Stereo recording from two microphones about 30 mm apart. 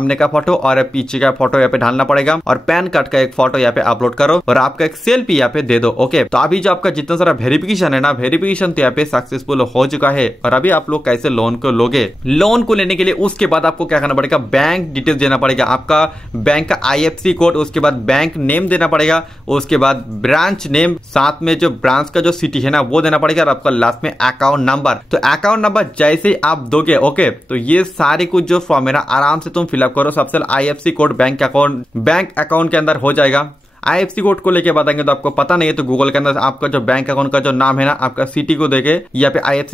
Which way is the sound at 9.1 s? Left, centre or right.
Centre.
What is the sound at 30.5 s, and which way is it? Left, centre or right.
A man's voice, left.